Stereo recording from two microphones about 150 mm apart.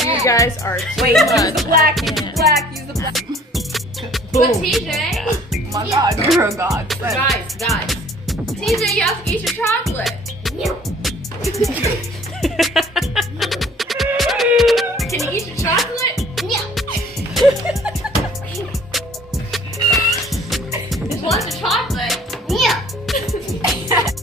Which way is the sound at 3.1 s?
Centre (ahead or behind).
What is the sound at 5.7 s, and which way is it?
Speech, 25° right (ahead or behind).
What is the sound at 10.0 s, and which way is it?
Music, centre (ahead or behind).